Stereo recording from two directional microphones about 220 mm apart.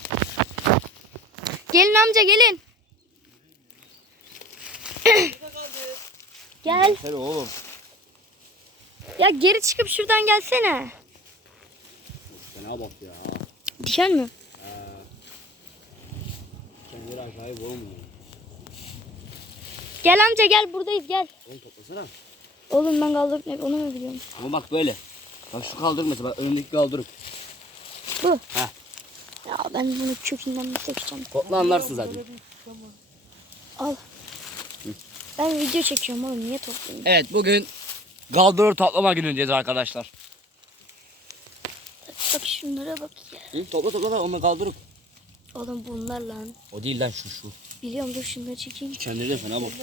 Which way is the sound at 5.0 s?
15° right (ahead or behind).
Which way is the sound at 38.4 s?
15° right (ahead or behind).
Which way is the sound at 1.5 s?
15° right (ahead or behind).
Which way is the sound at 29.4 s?
25° right (ahead or behind).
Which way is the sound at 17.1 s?
30° left (ahead or behind).